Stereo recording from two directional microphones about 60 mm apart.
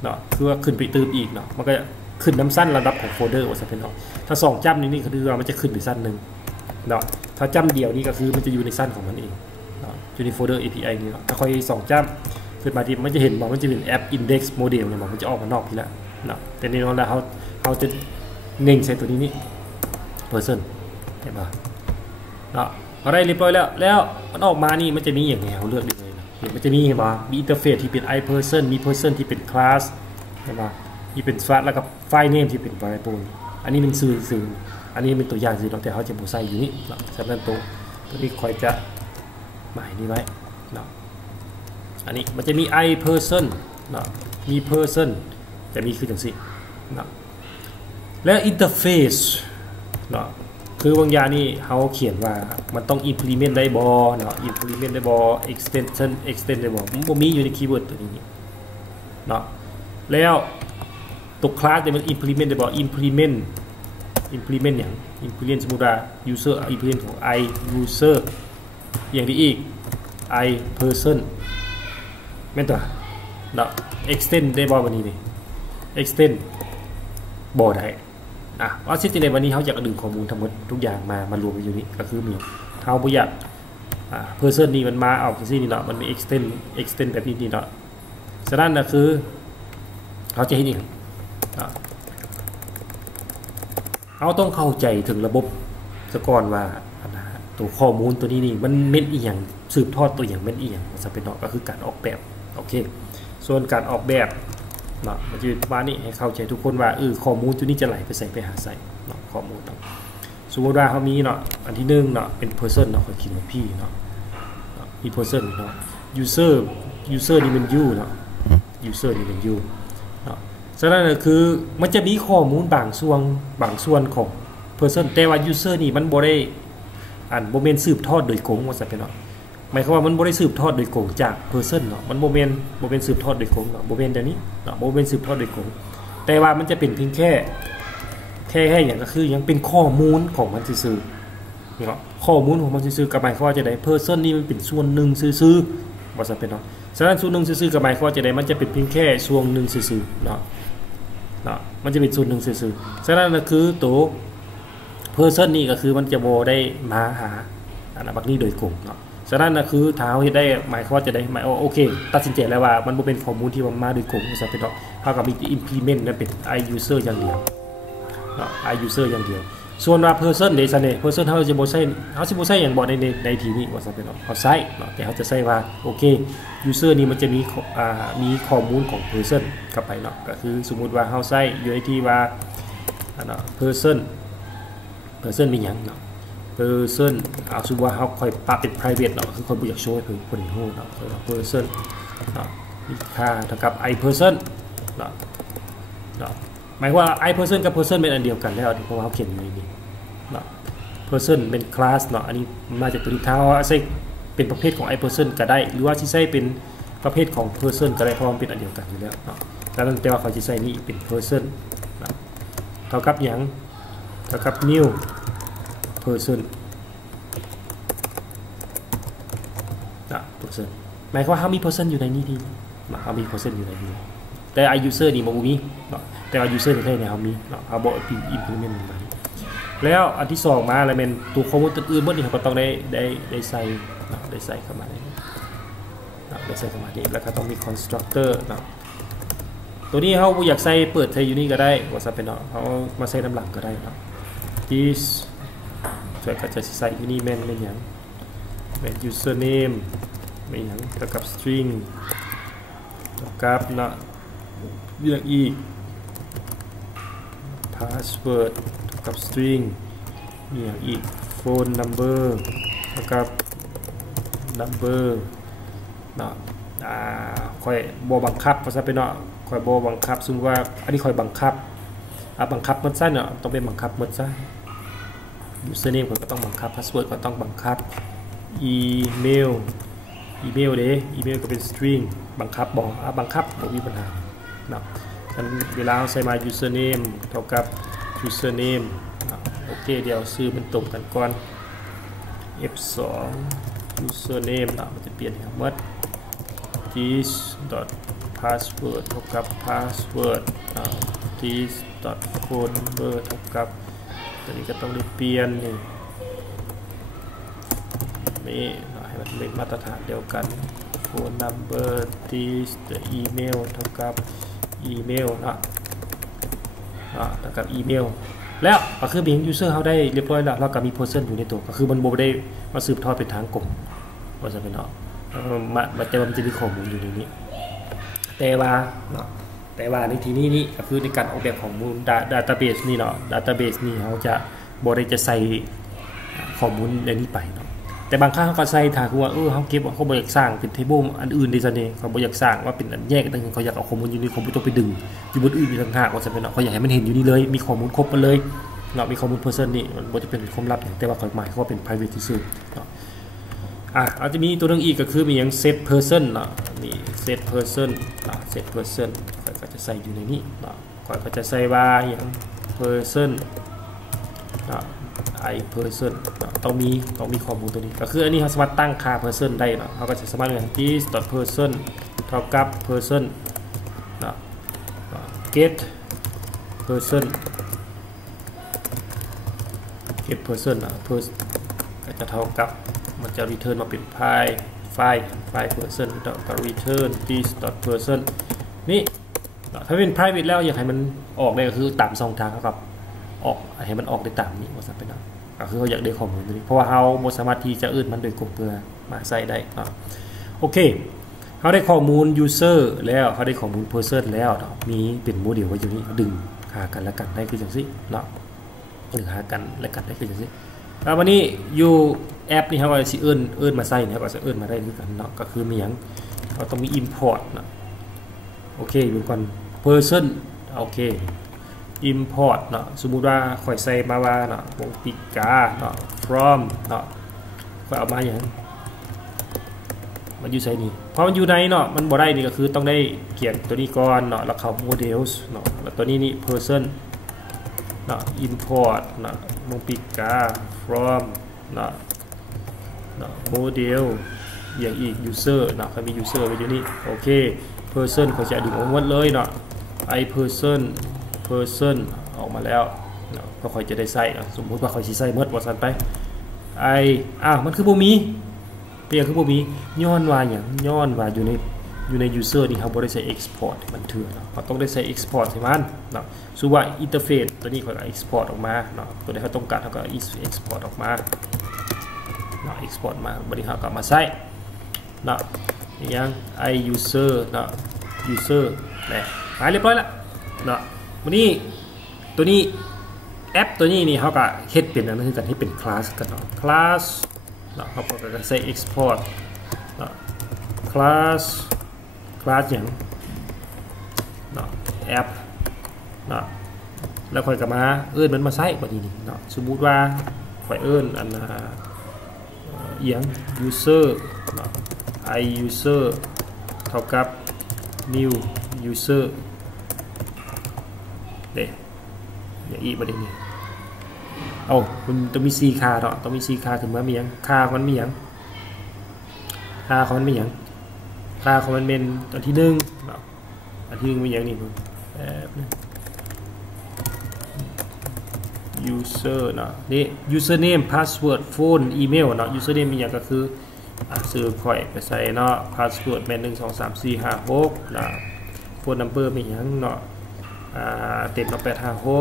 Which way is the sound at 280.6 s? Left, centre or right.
Centre.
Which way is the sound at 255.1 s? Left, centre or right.
Centre.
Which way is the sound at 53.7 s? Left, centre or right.
Centre.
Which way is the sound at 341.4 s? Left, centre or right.
Centre.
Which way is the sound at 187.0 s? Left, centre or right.
Left.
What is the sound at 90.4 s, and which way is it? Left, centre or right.
Speech, centre.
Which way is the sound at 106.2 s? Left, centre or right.
Left.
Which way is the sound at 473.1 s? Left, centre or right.
Centre.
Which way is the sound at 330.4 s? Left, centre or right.
Centre.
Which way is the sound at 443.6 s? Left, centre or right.
Centre.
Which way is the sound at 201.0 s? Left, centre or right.
Centre.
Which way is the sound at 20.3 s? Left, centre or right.
Centre.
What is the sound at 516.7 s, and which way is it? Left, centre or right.
Speech, left.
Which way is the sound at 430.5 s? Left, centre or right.
Centre.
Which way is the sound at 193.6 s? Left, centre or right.
Centre.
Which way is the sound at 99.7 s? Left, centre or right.
Centre.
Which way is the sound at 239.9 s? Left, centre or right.
Centre.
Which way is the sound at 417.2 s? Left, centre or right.
Centre.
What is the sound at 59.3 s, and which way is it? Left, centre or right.
A man's voice, centre.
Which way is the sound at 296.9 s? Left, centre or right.
Centre.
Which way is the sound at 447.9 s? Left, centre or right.
Centre.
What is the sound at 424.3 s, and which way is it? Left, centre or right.
Speech, centre.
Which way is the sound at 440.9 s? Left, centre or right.
Centre.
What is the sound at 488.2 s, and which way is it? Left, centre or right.
Speech, centre.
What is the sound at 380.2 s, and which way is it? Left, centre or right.
A man's voice, centre.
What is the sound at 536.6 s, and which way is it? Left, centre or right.
Speech, centre.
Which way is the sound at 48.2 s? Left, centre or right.
Centre.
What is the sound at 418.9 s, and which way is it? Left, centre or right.
Speech, centre.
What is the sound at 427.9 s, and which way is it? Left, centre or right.
Speech, left.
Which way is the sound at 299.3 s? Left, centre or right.
Centre.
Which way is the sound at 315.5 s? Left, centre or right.
Centre.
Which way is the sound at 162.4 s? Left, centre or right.
Centre.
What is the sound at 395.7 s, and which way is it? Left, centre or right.
A man's voice, centre.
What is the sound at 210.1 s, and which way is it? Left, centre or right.
Speech, centre.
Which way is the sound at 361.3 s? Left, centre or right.
Centre.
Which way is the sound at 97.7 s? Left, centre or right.
Centre.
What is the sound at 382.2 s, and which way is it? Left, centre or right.
A man's voice, centre.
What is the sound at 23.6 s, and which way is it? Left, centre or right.
Speech, centre.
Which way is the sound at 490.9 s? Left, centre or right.
Centre.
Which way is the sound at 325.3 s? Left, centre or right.
Centre.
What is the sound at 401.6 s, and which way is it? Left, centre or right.
A man's voice, centre.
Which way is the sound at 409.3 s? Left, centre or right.
Centre.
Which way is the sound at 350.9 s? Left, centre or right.
Left.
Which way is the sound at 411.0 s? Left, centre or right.
Centre.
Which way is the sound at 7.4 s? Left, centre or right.
Centre.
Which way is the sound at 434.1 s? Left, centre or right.
Centre.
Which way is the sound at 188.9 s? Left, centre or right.
Centre.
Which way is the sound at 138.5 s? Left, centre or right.
Centre.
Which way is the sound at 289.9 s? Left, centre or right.
Centre.